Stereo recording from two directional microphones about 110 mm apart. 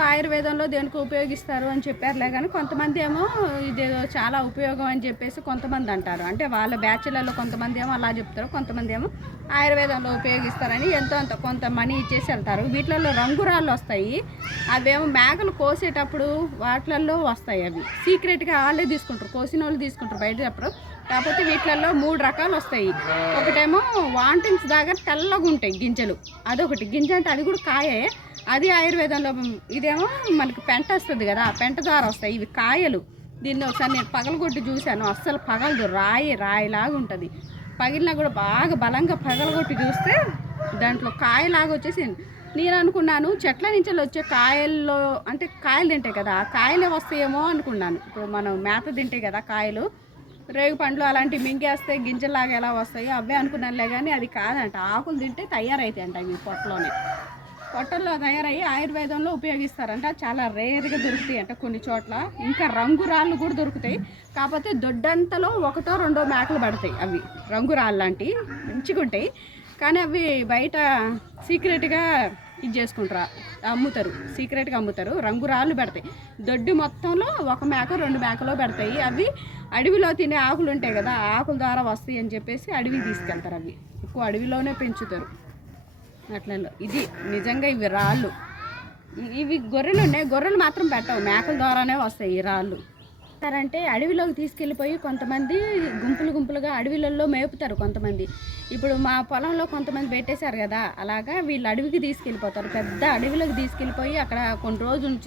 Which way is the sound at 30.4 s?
45° left (ahead or behind).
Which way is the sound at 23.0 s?
35° left (ahead or behind).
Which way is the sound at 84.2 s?
40° left (ahead or behind).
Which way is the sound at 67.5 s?
45° left (ahead or behind).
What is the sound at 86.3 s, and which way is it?
Speech, 40° left (ahead or behind).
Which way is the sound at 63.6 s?
50° left (ahead or behind).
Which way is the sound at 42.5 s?
50° left (ahead or behind).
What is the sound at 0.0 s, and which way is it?
A woman's voice, 50° left (ahead or behind).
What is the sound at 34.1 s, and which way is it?
Speech, 45° left (ahead or behind).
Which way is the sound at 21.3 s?
40° left (ahead or behind).